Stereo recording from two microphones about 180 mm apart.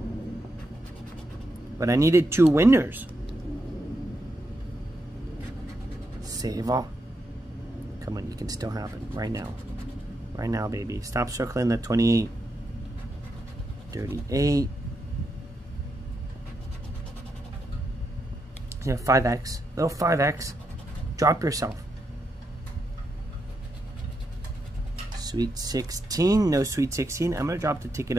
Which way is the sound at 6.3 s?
20° right (ahead or behind).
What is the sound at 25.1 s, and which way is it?
Speech, 20° right (ahead or behind).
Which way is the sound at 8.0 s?
20° right (ahead or behind).